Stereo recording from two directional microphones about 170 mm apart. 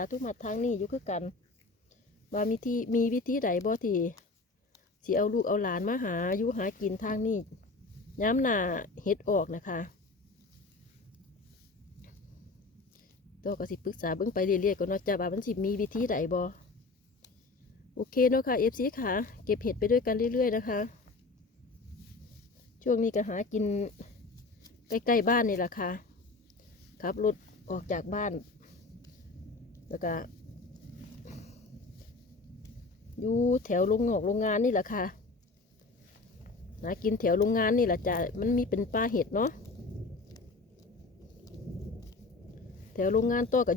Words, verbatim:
ทุกมัดทางนี้อยู่คือกันว่ามีที่มีวิธีใดบ่ที่สิเอาลูกเอาหลานมาหาอยู่หากินทางนี้ย้ำหน้าเฮ็ดออกนะคะตัวก็สิปรึกษาเบิ่งไปเรื่อยๆก็เนาะจ้าว่ามันสิมีวิธีใดบ่โอเคเนาะค่ะ เอฟ ซี ค่ะเก็บเห็ดไปด้วยกันเรื่อยๆนะคะช่วงนี้ก็หากินใกล้ๆบ้านนี่แหละค่ะขับรถออกจากบ้านแล้วก็อยู่แถวโรงงอกโรงงานนี่แหละค่ะหากินแถวโรงงานนี่แหละจ้ะมันมีเป็นป่าเห็ดเนาะแถวโรงงานตัวกับ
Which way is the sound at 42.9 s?
55° left (ahead or behind).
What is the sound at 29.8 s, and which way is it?
Speech, 55° left (ahead or behind).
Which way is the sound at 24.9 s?
55° left (ahead or behind).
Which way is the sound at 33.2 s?
45° left (ahead or behind).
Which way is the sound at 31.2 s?
40° left (ahead or behind).